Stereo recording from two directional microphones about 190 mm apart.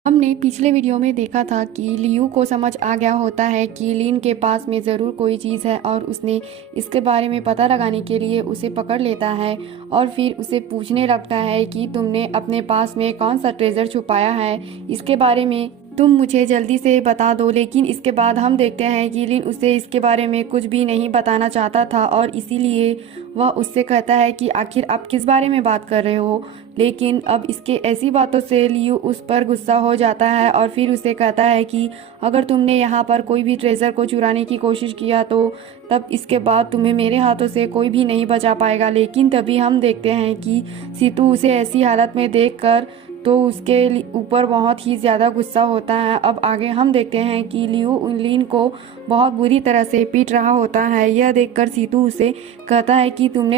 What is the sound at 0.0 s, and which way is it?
A woman's voice, 40° right (ahead or behind).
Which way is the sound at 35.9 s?
30° right (ahead or behind).